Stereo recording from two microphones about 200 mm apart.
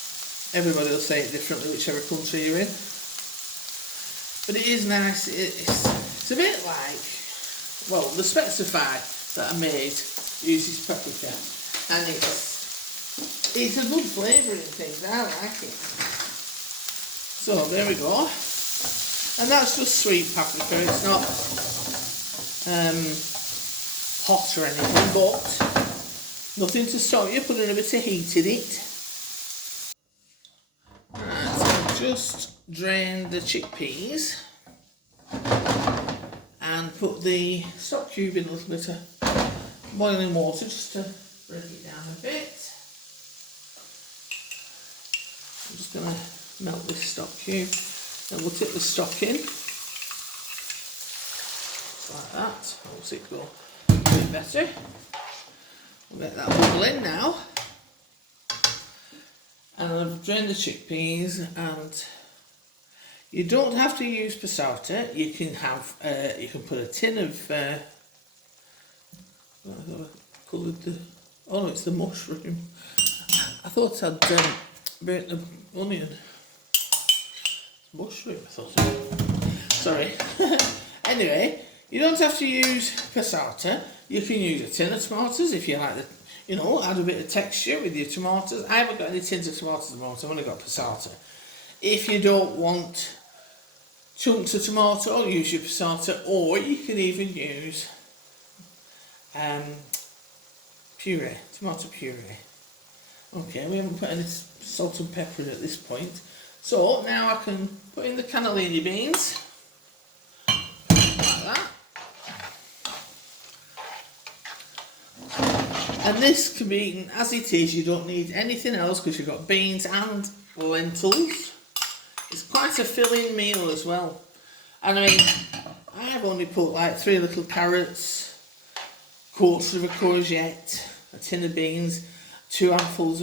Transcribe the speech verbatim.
Everybody will say it differently, whichever country you're in. But it is nice. It's, it's a bit like, well, the Specsify that I made uses paprika, and it's it's a good flavouring thing. I like it. So there we go, and that's just sweet paprika. It's not um, hot or anything, but nothing to stop you putting a bit of heat in it. Right, so I've just drained the chickpeas and put the stock cube in a little bit of boiling water just to break it down a bit. I'm just going to melt this stock cube, and we'll tip the stock in just like that. Helps it go a bit better. We'll get that bubble in now, and I've drained the chickpeas. And you don't have to use passata. You can have uh, you can put a tin of uh, I coloured the oh no, it's the mushroom. I thought I'd um, burnt the onion. Mushroom, I thought. Sorry. Anyway, you don't have to use passata. You can use a tin of tomatoes if you like the, you know, add a bit of texture with your tomatoes. I haven't got any tins of tomatoes at the moment. I've only got passata. If you don't want chunks of tomato, use your passata, or you can even use um, puree, tomato puree. Okay, we haven't put any salt and pepper in at this point. So now I can put in the cannellini beans, like that. And this can be eaten as it is. You don't need anything else because you've got beans and lentils. It's quite a filling meal as well. And I mean, I've only put like three little carrots, quarter of a courgette, a tin of beans, two handfuls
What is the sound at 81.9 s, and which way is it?
Speech, 55° left (ahead or behind).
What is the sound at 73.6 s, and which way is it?
Speech, 55° left (ahead or behind).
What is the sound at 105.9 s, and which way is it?
Speech, 65° left (ahead or behind).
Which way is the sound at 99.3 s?
55° left (ahead or behind).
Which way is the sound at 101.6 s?
50° left (ahead or behind).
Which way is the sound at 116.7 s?
50° left (ahead or behind).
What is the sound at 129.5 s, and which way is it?
Speech, 55° left (ahead or behind).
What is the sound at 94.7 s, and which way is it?
Speech, 55° left (ahead or behind).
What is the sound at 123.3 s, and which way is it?
Speech, 45° left (ahead or behind).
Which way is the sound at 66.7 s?
55° left (ahead or behind).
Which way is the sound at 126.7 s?
60° left (ahead or behind).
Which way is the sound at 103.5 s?
65° left (ahead or behind).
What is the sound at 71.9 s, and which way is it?
Speech, 50° left (ahead or behind).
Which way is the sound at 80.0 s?
55° left (ahead or behind).